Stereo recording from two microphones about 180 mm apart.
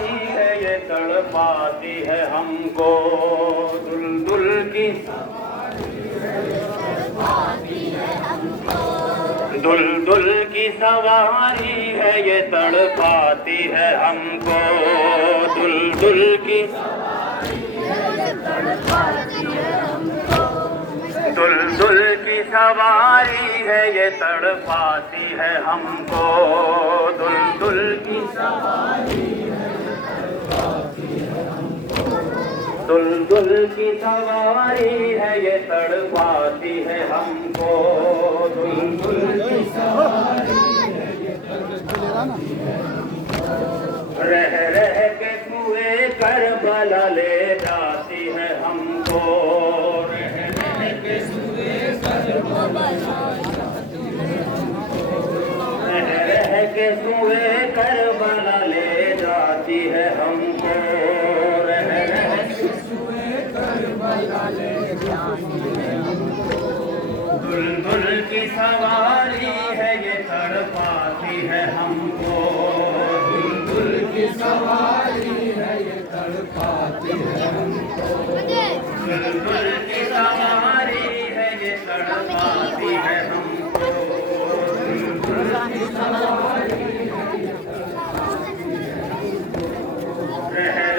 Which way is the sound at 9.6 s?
45° left (ahead or behind).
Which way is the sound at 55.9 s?
50° left (ahead or behind).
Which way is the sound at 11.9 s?
40° left (ahead or behind).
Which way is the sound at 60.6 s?
50° left (ahead or behind).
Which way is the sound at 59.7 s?
55° left (ahead or behind).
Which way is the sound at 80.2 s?
70° left (ahead or behind).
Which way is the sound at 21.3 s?
15° left (ahead or behind).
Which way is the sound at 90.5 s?
65° left (ahead or behind).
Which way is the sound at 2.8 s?
45° left (ahead or behind).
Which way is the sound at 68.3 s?
65° left (ahead or behind).